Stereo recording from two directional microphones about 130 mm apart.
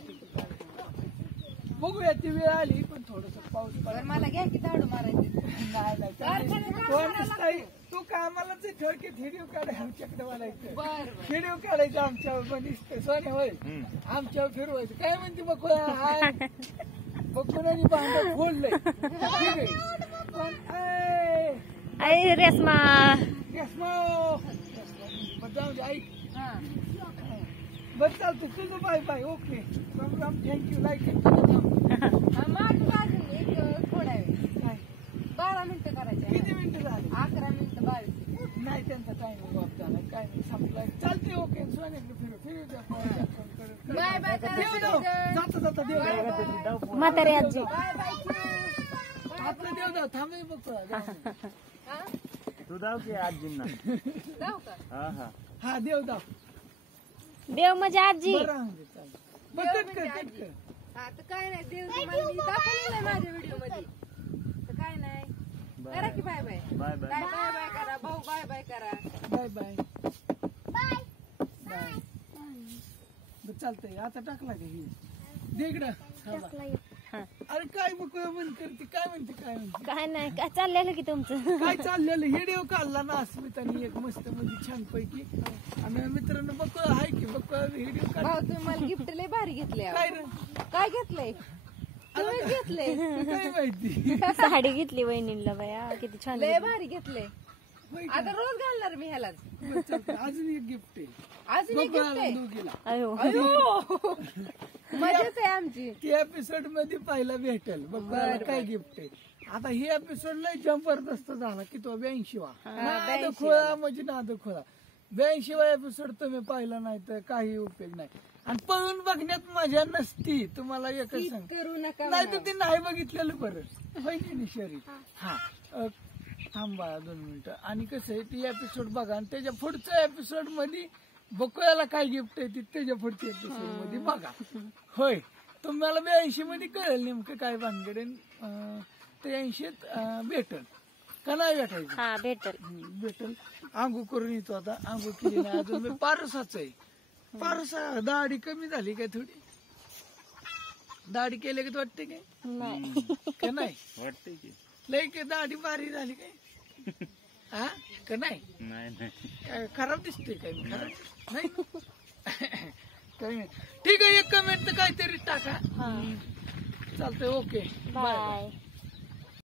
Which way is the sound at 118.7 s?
15° right (ahead or behind).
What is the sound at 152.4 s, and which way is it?
Speech, 35° right (ahead or behind).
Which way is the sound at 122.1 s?
15° right (ahead or behind).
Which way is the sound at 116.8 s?
25° right (ahead or behind).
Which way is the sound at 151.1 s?
5° right (ahead or behind).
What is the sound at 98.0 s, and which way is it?
Speech, 85° right.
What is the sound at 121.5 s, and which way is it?
Speech, 65° left (ahead or behind).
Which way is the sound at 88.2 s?
30° left (ahead or behind).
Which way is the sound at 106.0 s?
30° right (ahead or behind).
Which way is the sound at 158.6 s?
90° left.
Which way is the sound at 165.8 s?
35° right (ahead or behind).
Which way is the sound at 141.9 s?
Centre (ahead or behind).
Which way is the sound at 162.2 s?
15° right (ahead or behind).